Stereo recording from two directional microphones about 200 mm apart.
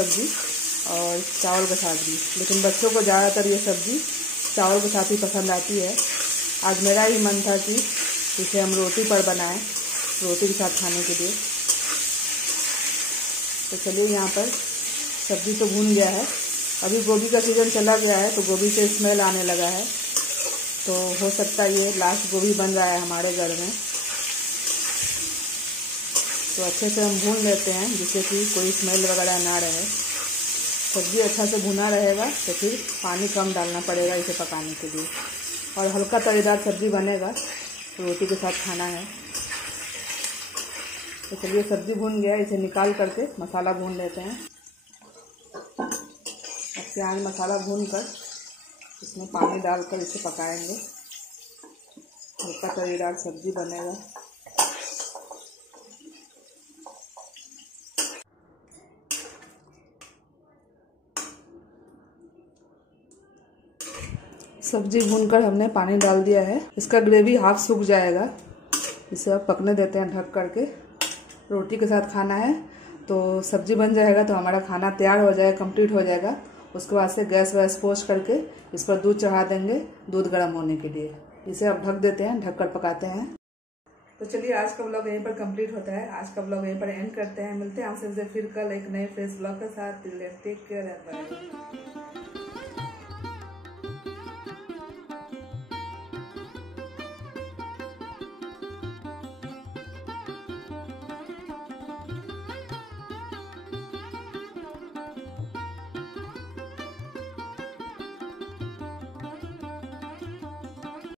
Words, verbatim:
सब्जी और चावल के साथ भी, लेकिन बच्चों को ज़्यादातर ये सब्जी चावल के साथ ही पसंद आती है। आज मेरा ही मन था कि इसे हम रोटी पर बनाएं, रोटी के साथ खाने के लिए। तो चलिए, यहाँ पर सब्जी तो भून गया है। अभी गोभी का सीज़न चला गया है तो गोभी से स्मेल आने लगा है, तो हो सकता है ये लास्ट गोभी बन रहा है हमारे घर में। तो अच्छे से हम भून लेते हैं जिससे कि कोई स्मेल वगैरह ना रहे। सब्जी अच्छा से भुना रहेगा तो फिर पानी कम डालना पड़ेगा इसे पकाने के लिए, और हल्का तरीदार सब्जी बनेगा, रोटी के साथ खाना है। तो चलिए, सब्जी भून गया, इसे निकाल करके मसाला भून लेते हैं। अब प्याज मसाला भून कर इसमें पानी डालकर इसे पकाएंगे, हल्का तरीदार सब्जी बनेगा। सब्जी भूनकर हमने पानी डाल दिया है, इसका ग्रेवी हाफ सूख जाएगा। इसे अब पकने देते हैं ढक करके। रोटी के साथ खाना है तो सब्जी बन जाएगा तो हमारा खाना तैयार हो जाएगा, कंप्लीट हो जाएगा। उसके बाद से गैस वैस पोंछ करके इस पर दूध चढ़ा देंगे, दूध गर्म होने के लिए। इसे अब ढक देते हैं, ढक कर पकाते हैं। तो चलिए, आज का व्लॉग यहीं पर कंप्लीट होता है। आज का व्लॉग यहीं पर एंड करते हैं। मिलते हैं आपसे फिर कल एक नए फ्रेश व्लॉग के साथ। Take care and bye.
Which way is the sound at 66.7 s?
30° left (ahead or behind).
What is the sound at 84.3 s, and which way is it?
Speech, 10° right (ahead or behind).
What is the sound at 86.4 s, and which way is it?
Speech, 5° right (ahead or behind).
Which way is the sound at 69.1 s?
20° left (ahead or behind).